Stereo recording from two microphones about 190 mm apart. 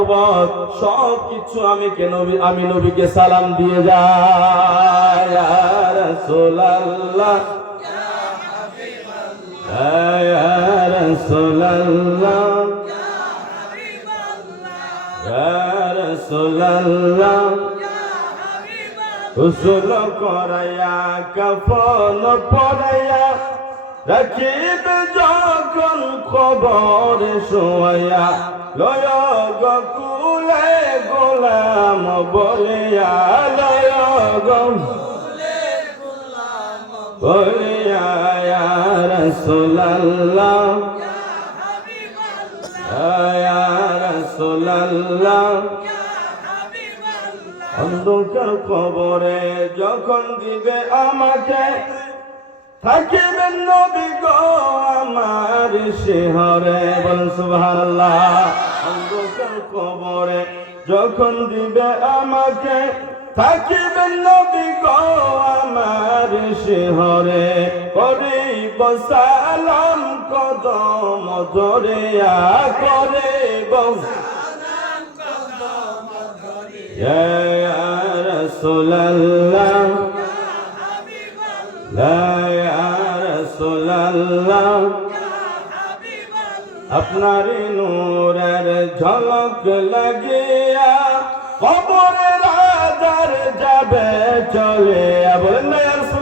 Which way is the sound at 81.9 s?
30° right (ahead or behind).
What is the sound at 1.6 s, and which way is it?
A man's voice, 30° right (ahead or behind).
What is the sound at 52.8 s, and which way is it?
Music, 30° right (ahead or behind).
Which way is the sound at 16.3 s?
30° right (ahead or behind).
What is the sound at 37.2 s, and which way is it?
Mantra, 30° right (ahead or behind).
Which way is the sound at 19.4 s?
25° right (ahead or behind).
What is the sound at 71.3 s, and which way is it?
Mantra, 30° right (ahead or behind).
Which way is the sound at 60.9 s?
30° right (ahead or behind).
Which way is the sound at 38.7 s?
25° right (ahead or behind).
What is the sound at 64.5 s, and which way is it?
Music, 30° right (ahead or behind).